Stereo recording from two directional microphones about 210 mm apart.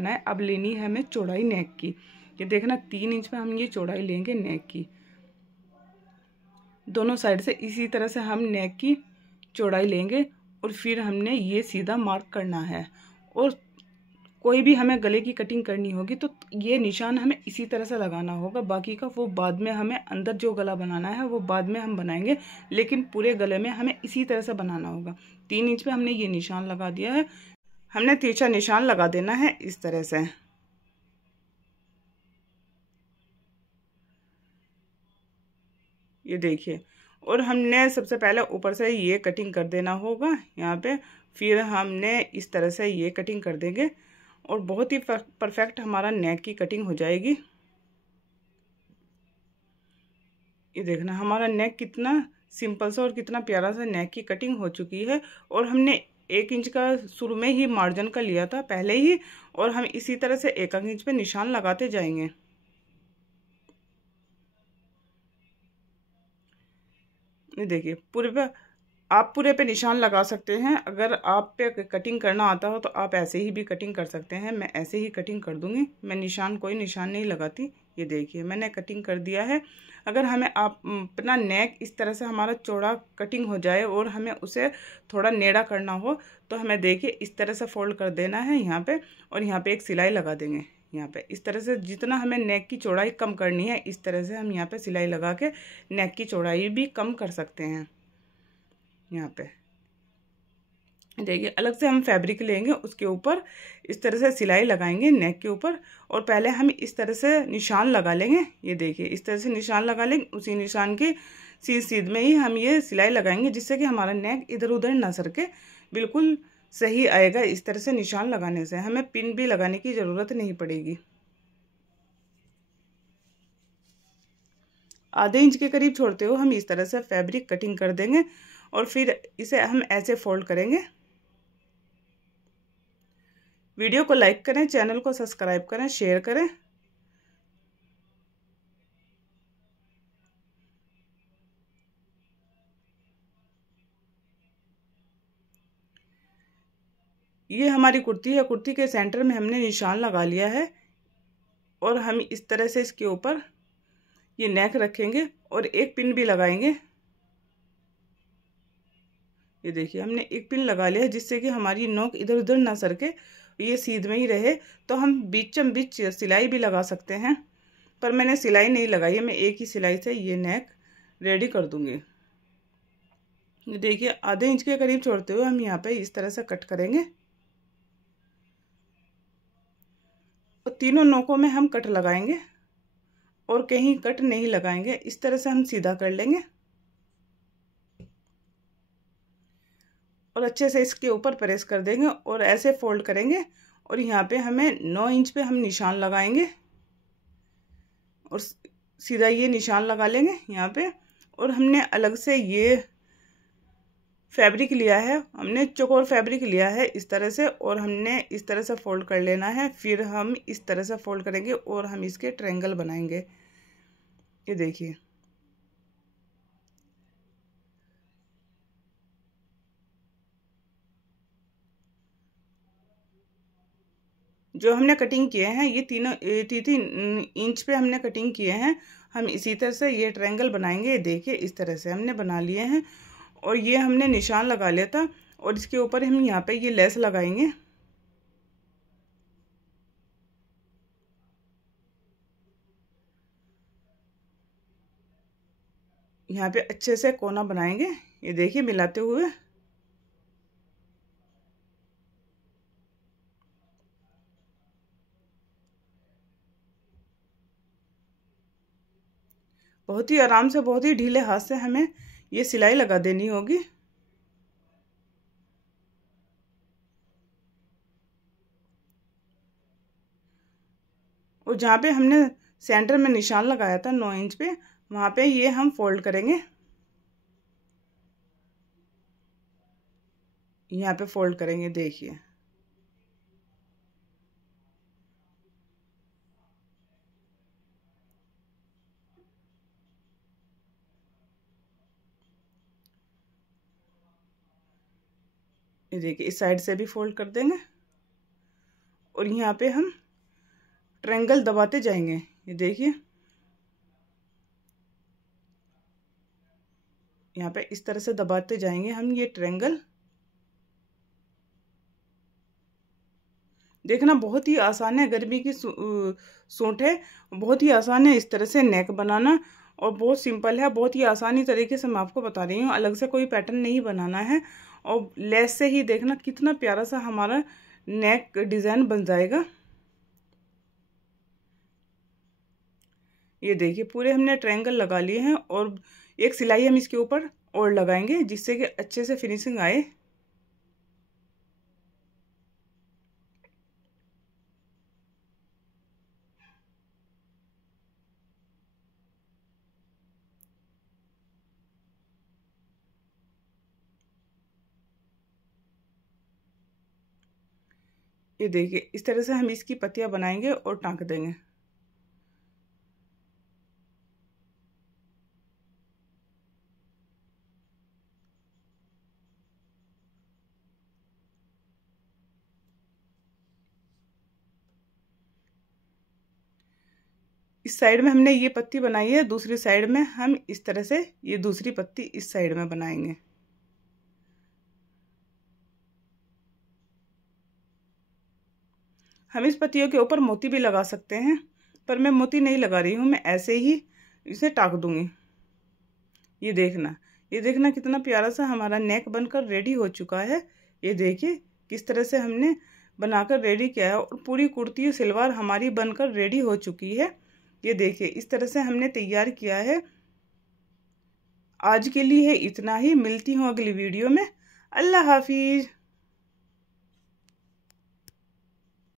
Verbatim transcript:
है। अब लेनी है हमें चौड़ाई नेक की। ये देखना तीन इंच में हम ये चौड़ाई लेंगे नेक की। दोनों साइड से इसी तरह से हम नेक की चौड़ाई लेंगे और फिर हमने ये सीधा मार्क करना है। और कोई भी हमें गले की कटिंग करनी होगी तो ये निशान हमें इसी तरह से लगाना होगा। बाकी का वो बाद में हमें अंदर जो गला बनाना है वो बाद में हम बनाएंगे, लेकिन पूरे गले में हमें इसी तरह से बनाना होगा। तीन इंच पे हमने ये निशान लगा दिया है। हमने तिरछा निशान लगा देना है इस तरह से। ये देखिए, और हमने सबसे पहले ऊपर से ये कटिंग कर देना होगा यहाँ पे, फिर हमने इस तरह से ये कटिंग कर देंगे और बहुत ही परफेक्ट हमारा नेक की कटिंग हो जाएगी। ये देखना हमारा नेक कितना सिंपल सा और कितना प्यारा सा नेक की कटिंग हो चुकी है। और हमने एक इंच का शुरू में ही मार्जिन का लिया था पहले ही, और हम इसी तरह से एक एक इंच पे निशान लगाते जाएंगे। ये देखिए, पूरे पे आप पूरे पे निशान लगा सकते हैं। अगर आप पे कटिंग करना आता हो तो आप ऐसे ही भी कटिंग कर सकते हैं। मैं ऐसे ही कटिंग कर दूंगी, मैं निशान कोई निशान नहीं लगाती। ये देखिए मैंने कटिंग कर दिया है। अगर हमें आप अपना नेक इस तरह से हमारा चौड़ा कटिंग हो जाए और हमें उसे थोड़ा नेड़ा करना हो तो हमें देखिए इस तरह से फोल्ड कर देना है यहाँ पे, और यहाँ पे एक सिलाई लगा देंगे। यहाँ पे इस तरह से जितना हमें नेक की चौड़ाई कम करनी है, इस तरह से हम यहाँ पे सिलाई लगा के नेक की चौड़ाई भी कम कर सकते हैं। यहाँ पे देखिए, अलग से हम फैब्रिक लेंगे, उसके ऊपर इस तरह से सिलाई लगाएंगे नेक के ऊपर, और पहले हम इस तरह से निशान लगा लेंगे। ये देखिए इस तरह से निशान लगा लेंगे, उसी निशान के सीध सीध में ही हम ये सिलाई लगाएंगे, जिससे कि हमारा नेक इधर उधर ना सरके, बिल्कुल सही आएगा। इस तरह से निशान लगाने से हमें पिन भी लगाने की ज़रूरत नहीं पड़ेगी। आधे इंच के करीब छोड़ते हो हम इस तरह से फैब्रिक कटिंग कर देंगे, और फिर इसे हम ऐसे फोल्ड करेंगे। वीडियो को लाइक करें, चैनल को सब्सक्राइब करें, शेयर करें। ये हमारी कुर्ती है, कुर्ती के सेंटर में हमने निशान लगा लिया है, और हम इस तरह से इसके ऊपर ये नेक रखेंगे और एक पिन भी लगाएंगे। ये देखिए हमने एक पिन लगा लिया है, जिससे कि हमारी नोक इधर उधर ना सरके, ये सीध में ही रहे। तो हम बीचम बीच सिलाई भी लगा सकते हैं, पर मैंने सिलाई नहीं लगाई है। मैं एक ही सिलाई से ये नेक रेडी कर दूंगी। ये देखिए आधे इंच के करीब छोड़ते हुए हम यहाँ पे इस तरह से कट करेंगे, और तीनों नोकों में हम कट लगाएंगे और कहीं कट नहीं लगाएंगे। इस तरह से हम सीधा कर लेंगे और अच्छे से इसके ऊपर प्रेस कर देंगे और ऐसे फोल्ड करेंगे, और यहाँ पे हमें नौ इंच पे हम निशान लगाएंगे और सीधा ये निशान लगा लेंगे यहाँ पे। और हमने अलग से ये फैब्रिक लिया है, हमने चौकोर फैब्रिक लिया है इस तरह से, और हमने इस तरह से फोल्ड कर लेना है। फिर हम इस तरह से फोल्ड करेंगे और हम इसके ट्रायंगल बनाएंगे। ये देखिए जो हमने कटिंग किए हैं ये तीनों तीन इंच पे हमने कटिंग किए हैं। हम इसी तरह से ये ट्रायंगल बनाएंगे। देखिए इस तरह से हमने बना लिए हैं और ये हमने निशान लगा लिया था और इसके ऊपर हम यहाँ पे ये लेस लगाएंगे। यहाँ पे अच्छे से कोना बनाएंगे। ये देखिए मिलाते हुए बहुत ही आराम से, बहुत ही ढीले हाथ से हमें ये सिलाई लगा देनी होगी। और जहाँ पे हमने सेंटर में निशान लगाया था नौ इंच पे, वहाँ पे ये हम फोल्ड करेंगे। यहाँ पे फोल्ड करेंगे। देखिए ये देखिए इस साइड से भी फोल्ड कर देंगे और यहाँ पे हम ट्रायंगल दबाते जाएंगे। ये देखिए यहाँ पे इस तरह से दबाते जाएंगे हम ये ट्रायंगल। देखना बहुत ही आसान है, गर्मी की सूट है, बहुत ही आसान है इस तरह से नेक बनाना और बहुत सिंपल है। बहुत ही आसानी तरीके से मैं आपको बता रही हूँ, अलग से कोई पैटर्न नहीं बनाना है। और लेस से ही देखना कितना प्यारा सा हमारा नेक डिज़ाइन बन जाएगा। ये देखिए पूरे हमने ट्रायंगल लगा लिए हैं और एक सिलाई हम इसके ऊपर और लगाएंगे जिससे कि अच्छे से फिनिशिंग आए। ये देखिए इस तरह से हम इसकी पत्तियां बनाएंगे और टांक देंगे। इस साइड में हमने ये पत्ती बनाई है, दूसरी साइड में हम इस तरह से ये दूसरी पत्ती इस साइड में बनाएंगे। हम इस पत्तियों के ऊपर मोती भी लगा सकते हैं, पर मैं मोती नहीं लगा रही हूँ, मैं ऐसे ही इसे टाक दूंगी। ये देखना, ये देखना कितना प्यारा सा हमारा नेक बनकर रेडी हो चुका है। ये देखिए किस तरह से हमने बनाकर रेडी किया है और पूरी कुर्ती सलवार हमारी बनकर रेडी हो चुकी है। ये देखिए इस तरह से हमने तैयार किया है। आज के लिए है इतना ही, मिलती हूँ अगली वीडियो में। अल्लाह हाफिज।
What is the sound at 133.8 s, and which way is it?
Speech, 15° right (ahead or behind).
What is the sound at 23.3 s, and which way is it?
Speech, 10° right (ahead or behind).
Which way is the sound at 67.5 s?
10° right (ahead or behind).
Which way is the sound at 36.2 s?
10° right (ahead or behind).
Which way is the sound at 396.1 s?
15° right (ahead or behind).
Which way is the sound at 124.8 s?
20° right (ahead or behind).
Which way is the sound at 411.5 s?
15° right (ahead or behind).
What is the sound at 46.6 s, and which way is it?
Speech, 10° right (ahead or behind).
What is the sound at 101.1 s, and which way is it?
Speech, 10° right (ahead or behind).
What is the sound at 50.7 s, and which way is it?
Speech, 10° right (ahead or behind).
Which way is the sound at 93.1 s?
10° right (ahead or behind).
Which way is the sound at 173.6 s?
20° right (ahead or behind).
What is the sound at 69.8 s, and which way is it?
Speech, 15° right (ahead or behind).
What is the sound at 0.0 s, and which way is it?
Speech, 10° right (ahead or behind).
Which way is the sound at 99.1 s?
10° right (ahead or behind).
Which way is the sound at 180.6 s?
20° right (ahead or behind).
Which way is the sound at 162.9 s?
15° right (ahead or behind).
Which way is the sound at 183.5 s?
20° right (ahead or behind).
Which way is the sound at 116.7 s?
15° right (ahead or behind).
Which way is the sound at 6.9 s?
10° right (ahead or behind).